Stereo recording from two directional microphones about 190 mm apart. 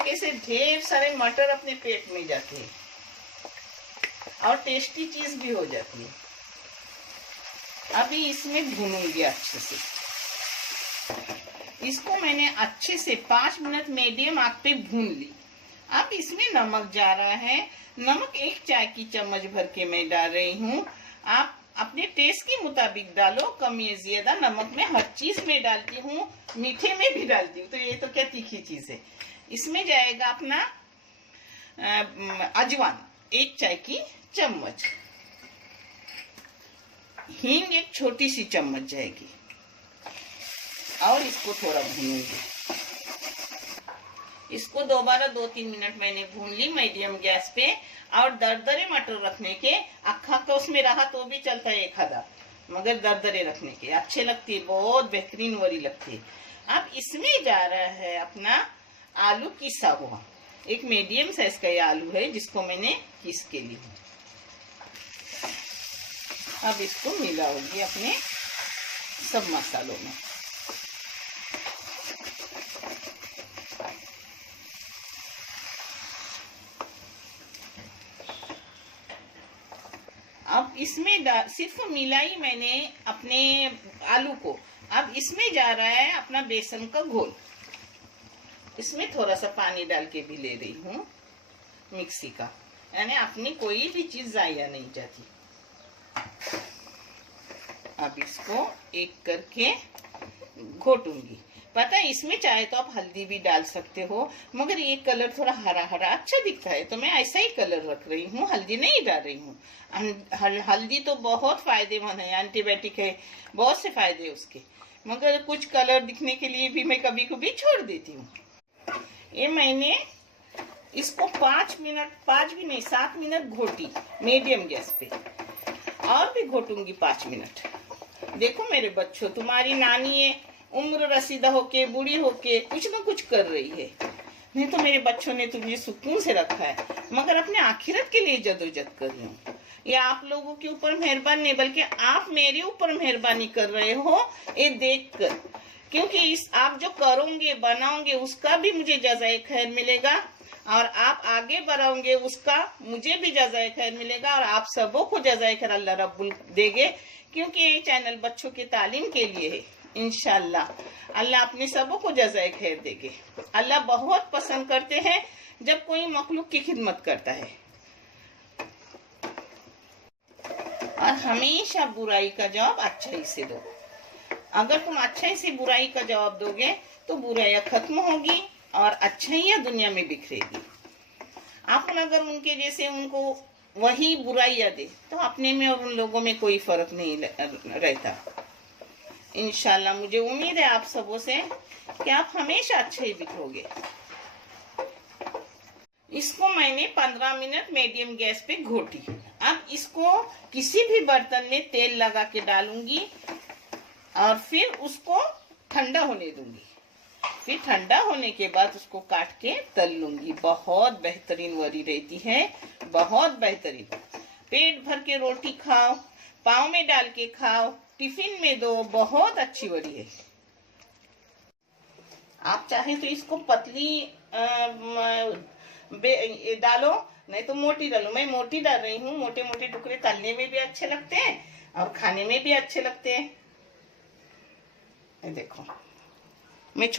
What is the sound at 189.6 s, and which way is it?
A woman's voice, 45° right (ahead or behind).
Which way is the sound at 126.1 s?
50° right (ahead or behind).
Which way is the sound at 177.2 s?
50° right (ahead or behind).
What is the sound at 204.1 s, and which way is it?
A woman's voice, 50° right (ahead or behind).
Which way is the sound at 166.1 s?
45° right (ahead or behind).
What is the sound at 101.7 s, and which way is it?
A woman's voice, 50° right (ahead or behind).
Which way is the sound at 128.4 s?
50° right (ahead or behind).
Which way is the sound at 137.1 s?
45° right (ahead or behind).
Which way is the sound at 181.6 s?
50° right (ahead or behind).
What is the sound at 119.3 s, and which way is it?
Speech, 50° right (ahead or behind).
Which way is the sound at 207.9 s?
45° right (ahead or behind).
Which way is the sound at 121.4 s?
50° right (ahead or behind).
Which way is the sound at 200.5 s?
50° right (ahead or behind).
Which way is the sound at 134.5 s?
50° right (ahead or behind).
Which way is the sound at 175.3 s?
50° right (ahead or behind).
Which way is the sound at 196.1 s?
50° right (ahead or behind).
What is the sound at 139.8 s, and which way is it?
Speech, 50° right (ahead or behind).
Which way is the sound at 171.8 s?
45° right (ahead or behind).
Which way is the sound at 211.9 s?
50° right (ahead or behind).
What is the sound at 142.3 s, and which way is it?
Speech, 40° right (ahead or behind).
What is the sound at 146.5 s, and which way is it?
Speech, 45° right (ahead or behind).